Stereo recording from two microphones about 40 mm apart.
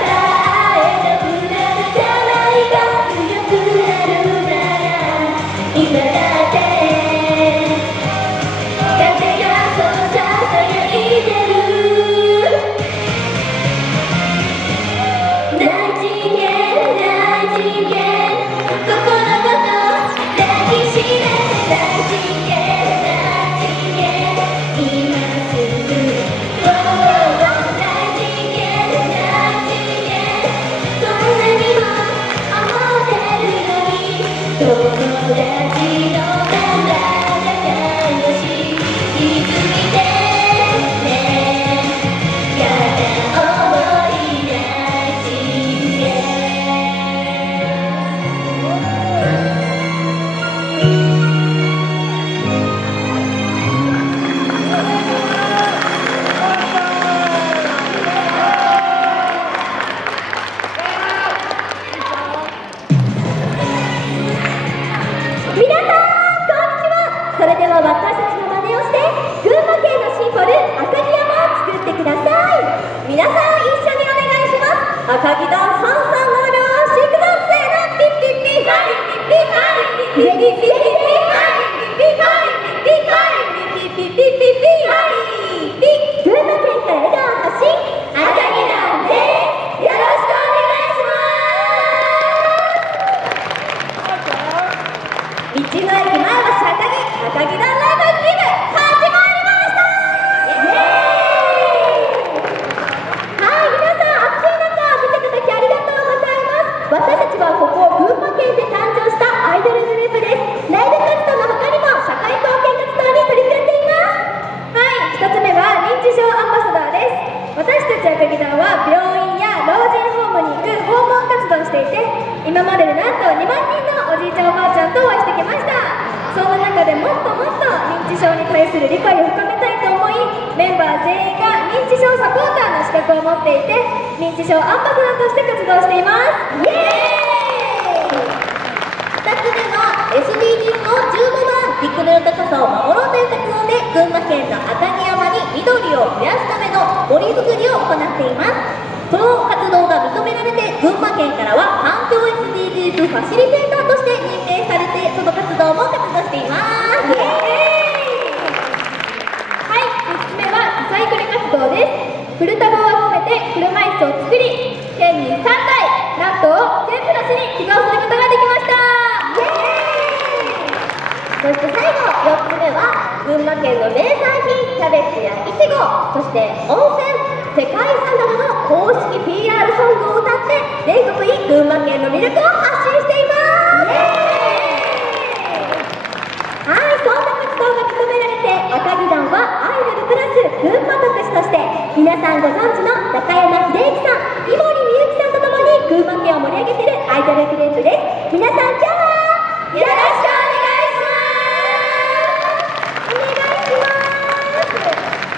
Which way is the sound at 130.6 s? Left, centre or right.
Centre.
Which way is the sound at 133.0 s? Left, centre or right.
Centre.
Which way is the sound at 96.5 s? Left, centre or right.
Centre.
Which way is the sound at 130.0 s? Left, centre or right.
Centre.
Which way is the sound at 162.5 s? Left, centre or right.
Right.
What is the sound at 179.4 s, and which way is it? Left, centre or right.
A woman's voice, centre.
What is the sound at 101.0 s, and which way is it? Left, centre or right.
Crowd, centre.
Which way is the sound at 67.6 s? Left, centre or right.
Right.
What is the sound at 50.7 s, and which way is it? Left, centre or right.
Music, centre.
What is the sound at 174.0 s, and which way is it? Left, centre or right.
Speech, centre.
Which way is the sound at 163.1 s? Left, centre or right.
Centre.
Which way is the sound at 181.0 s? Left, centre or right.
Centre.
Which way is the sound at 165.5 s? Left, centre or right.
Centre.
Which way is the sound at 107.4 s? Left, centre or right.
Centre.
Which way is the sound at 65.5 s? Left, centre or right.
Centre.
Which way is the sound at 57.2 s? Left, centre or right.
Right.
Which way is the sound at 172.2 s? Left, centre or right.
Centre.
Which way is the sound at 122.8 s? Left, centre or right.
Centre.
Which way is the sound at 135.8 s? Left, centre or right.
Centre.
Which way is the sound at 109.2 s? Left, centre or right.
Centre.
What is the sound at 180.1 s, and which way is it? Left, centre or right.
Music, centre.